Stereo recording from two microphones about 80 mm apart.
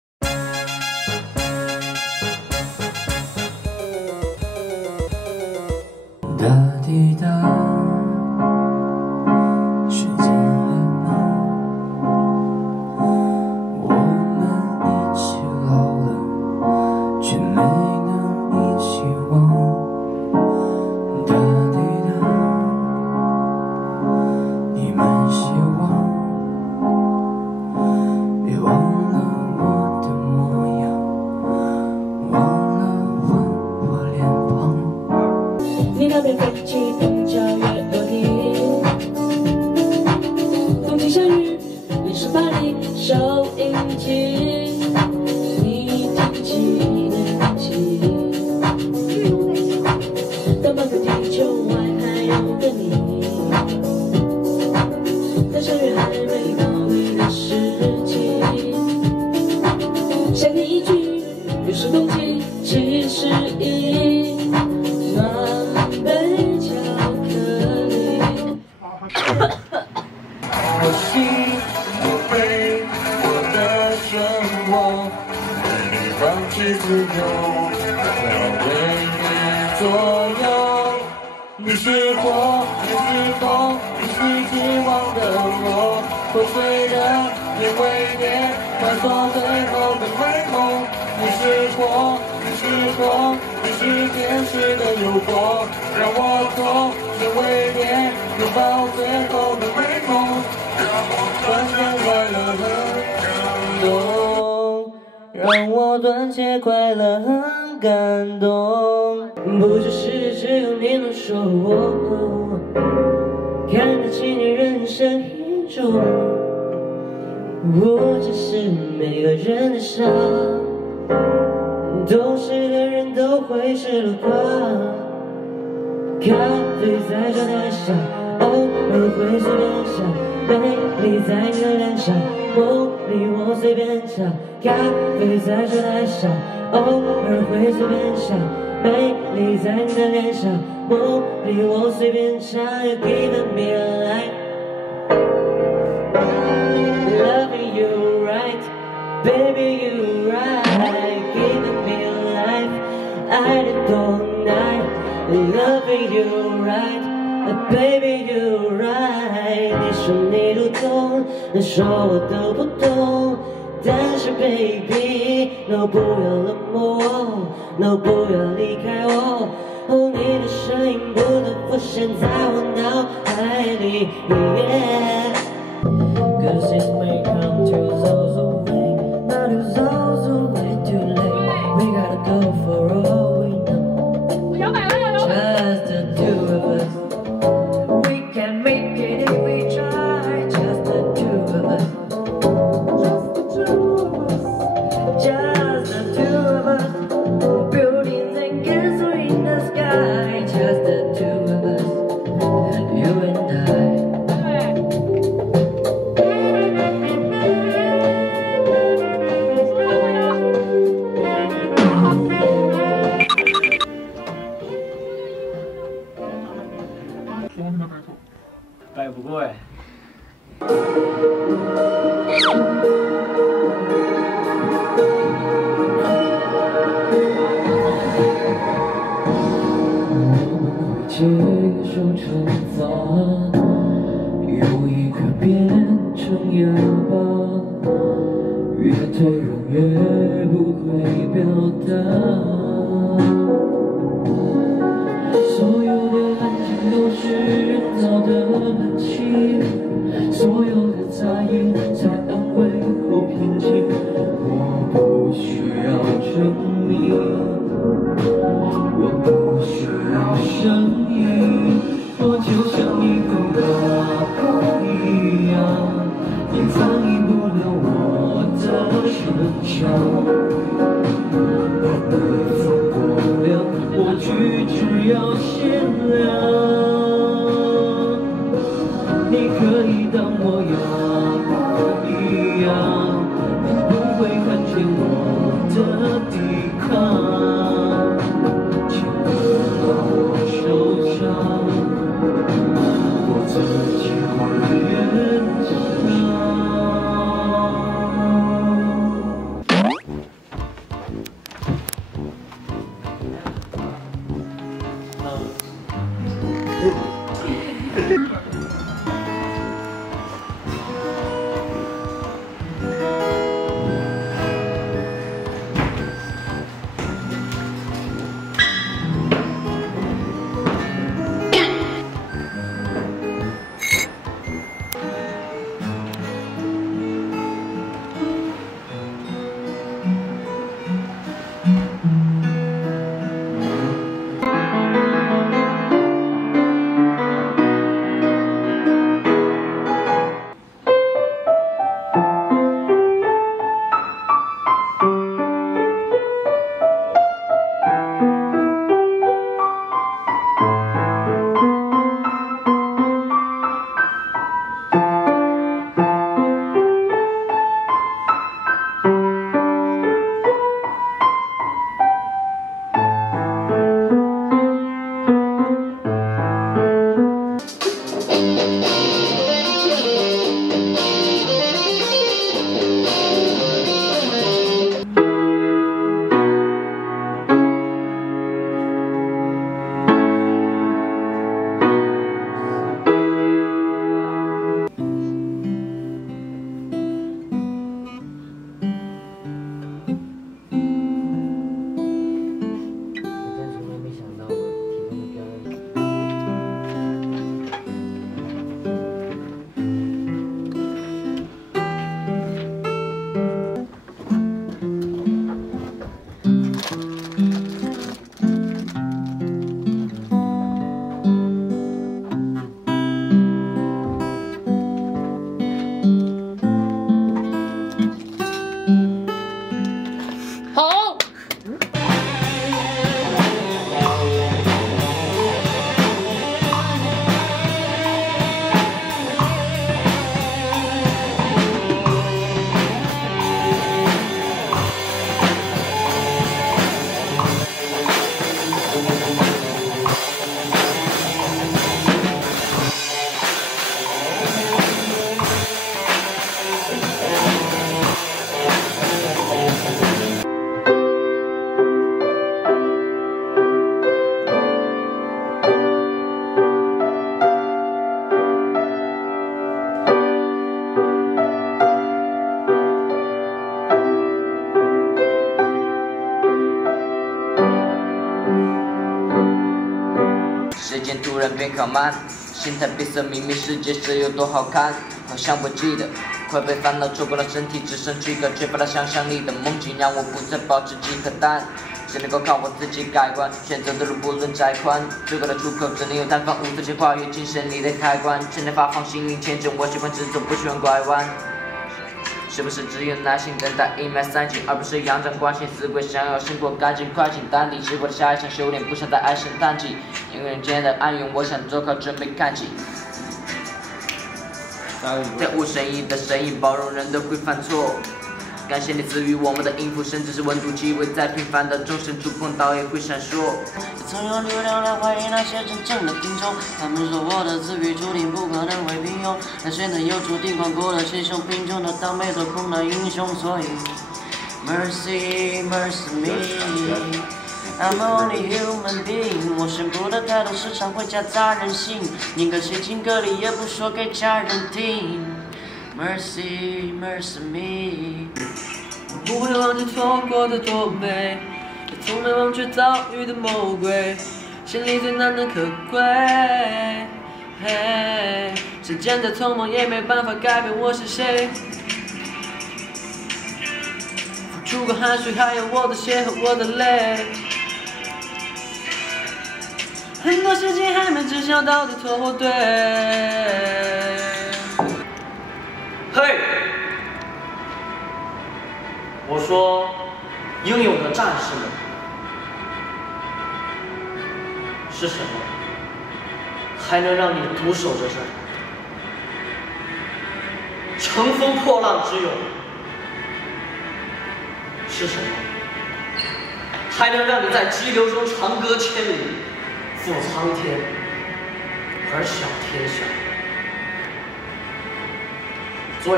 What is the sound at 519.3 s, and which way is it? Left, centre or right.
Music, centre.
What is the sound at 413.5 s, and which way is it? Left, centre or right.
Music, centre.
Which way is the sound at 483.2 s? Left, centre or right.
Centre.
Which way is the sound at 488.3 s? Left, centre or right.
Centre.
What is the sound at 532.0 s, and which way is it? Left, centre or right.
Music, centre.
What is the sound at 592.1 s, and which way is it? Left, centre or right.
A man's voice, centre.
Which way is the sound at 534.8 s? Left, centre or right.
Centre.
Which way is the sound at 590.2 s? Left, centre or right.
Centre.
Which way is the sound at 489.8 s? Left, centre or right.
Centre.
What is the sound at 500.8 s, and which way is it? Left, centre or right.
Music, centre.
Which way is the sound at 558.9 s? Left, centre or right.
Centre.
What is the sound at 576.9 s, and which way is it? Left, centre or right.
A man's voice, centre.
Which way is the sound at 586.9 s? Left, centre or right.
Centre.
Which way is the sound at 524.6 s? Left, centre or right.
Centre.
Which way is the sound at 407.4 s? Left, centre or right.
Left.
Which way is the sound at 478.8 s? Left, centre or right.
Centre.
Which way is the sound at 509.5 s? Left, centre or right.
Centre.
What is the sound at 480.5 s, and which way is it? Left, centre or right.
A man's voice, centre.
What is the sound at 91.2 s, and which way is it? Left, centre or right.
Music, left.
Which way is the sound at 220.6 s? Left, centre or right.
Right.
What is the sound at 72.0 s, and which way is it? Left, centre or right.
Music, left.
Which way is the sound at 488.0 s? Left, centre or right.
Centre.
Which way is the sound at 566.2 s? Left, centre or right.
Centre.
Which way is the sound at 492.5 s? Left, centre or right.
Centre.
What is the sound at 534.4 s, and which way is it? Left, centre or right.
Music, centre.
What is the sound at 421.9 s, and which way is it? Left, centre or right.
Music, centre.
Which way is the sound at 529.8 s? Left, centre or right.
Centre.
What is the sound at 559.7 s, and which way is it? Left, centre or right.
Speech, centre.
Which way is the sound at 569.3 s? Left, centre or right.
Centre.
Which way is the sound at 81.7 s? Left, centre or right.
Left.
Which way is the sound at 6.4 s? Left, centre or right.
Right.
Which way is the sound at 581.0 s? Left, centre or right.
Centre.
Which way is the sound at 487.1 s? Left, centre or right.
Centre.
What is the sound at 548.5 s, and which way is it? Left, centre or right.
Speech, centre.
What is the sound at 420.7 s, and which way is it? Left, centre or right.
Music, left.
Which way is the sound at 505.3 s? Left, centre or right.
Centre.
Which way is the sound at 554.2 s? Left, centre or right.
Centre.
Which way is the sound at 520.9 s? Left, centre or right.
Centre.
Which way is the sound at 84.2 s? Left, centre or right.
Left.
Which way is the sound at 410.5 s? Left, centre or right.
Centre.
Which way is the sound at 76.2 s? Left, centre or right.
Left.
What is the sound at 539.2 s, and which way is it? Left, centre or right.
Music, centre.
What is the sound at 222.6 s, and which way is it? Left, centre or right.
Music, right.